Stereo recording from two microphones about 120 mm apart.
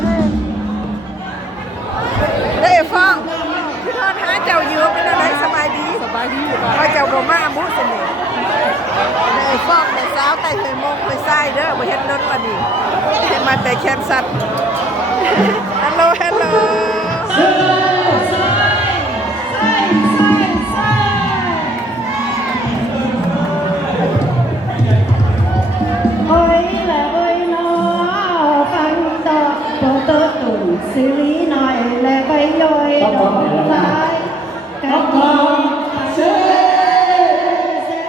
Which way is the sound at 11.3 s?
25° left (ahead or behind).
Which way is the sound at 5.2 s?
25° left (ahead or behind).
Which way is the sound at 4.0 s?
10° left (ahead or behind).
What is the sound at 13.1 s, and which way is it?
Chatter, 20° right (ahead or behind).